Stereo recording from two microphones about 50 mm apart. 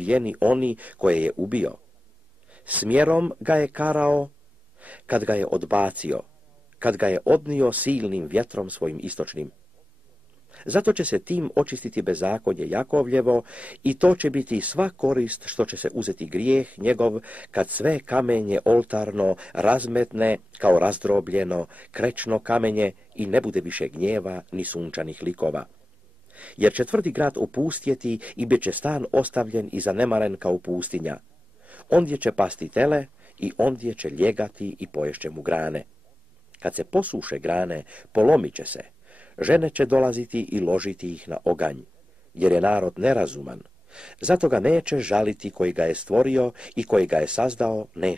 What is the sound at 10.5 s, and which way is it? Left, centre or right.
Speech, right.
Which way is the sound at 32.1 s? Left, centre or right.
Right.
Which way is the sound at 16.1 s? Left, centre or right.
Right.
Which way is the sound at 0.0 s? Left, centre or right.
Right.